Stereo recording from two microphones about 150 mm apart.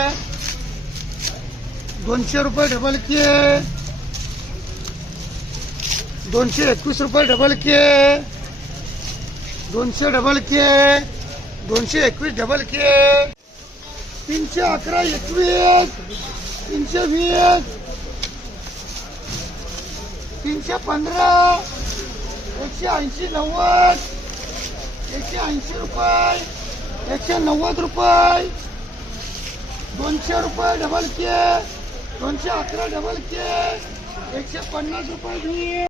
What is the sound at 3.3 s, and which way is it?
Speech, 10° left (ahead or behind).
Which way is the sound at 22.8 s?
25° right (ahead or behind).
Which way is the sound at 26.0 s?
35° right (ahead or behind).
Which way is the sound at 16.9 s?
25° right (ahead or behind).